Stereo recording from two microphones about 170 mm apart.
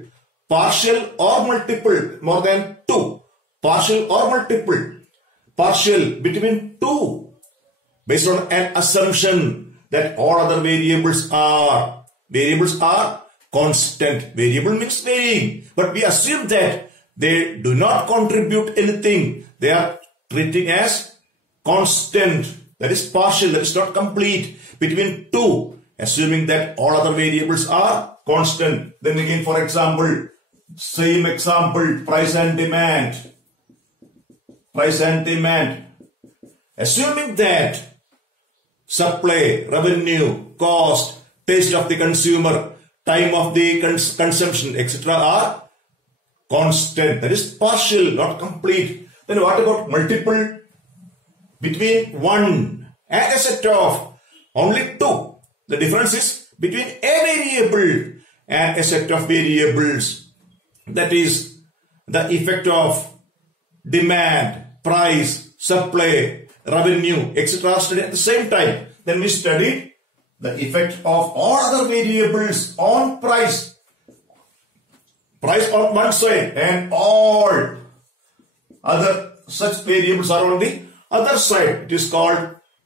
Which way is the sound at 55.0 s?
45° right (ahead or behind).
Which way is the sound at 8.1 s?
50° right (ahead or behind).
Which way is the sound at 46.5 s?
45° right (ahead or behind).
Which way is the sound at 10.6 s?
45° right (ahead or behind).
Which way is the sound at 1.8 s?
45° right (ahead or behind).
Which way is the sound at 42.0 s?
45° right (ahead or behind).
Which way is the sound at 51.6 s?
40° right (ahead or behind).